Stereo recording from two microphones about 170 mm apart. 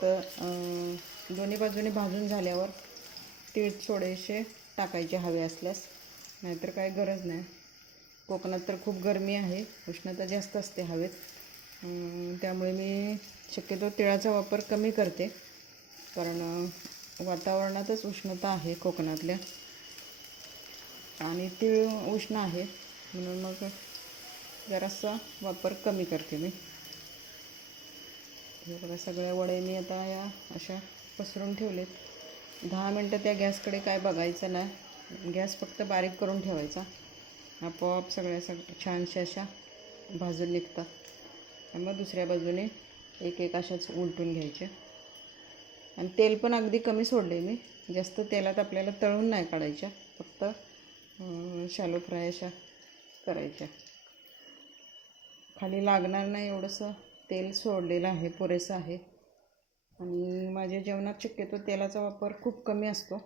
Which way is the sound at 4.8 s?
35° right (ahead or behind).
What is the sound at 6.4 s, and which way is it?
Speech, 55° right (ahead or behind).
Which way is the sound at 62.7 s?
35° right (ahead or behind).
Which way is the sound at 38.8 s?
45° right (ahead or behind).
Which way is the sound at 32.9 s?
55° right (ahead or behind).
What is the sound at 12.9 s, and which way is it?
Speech, 30° right (ahead or behind).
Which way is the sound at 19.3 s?
55° right (ahead or behind).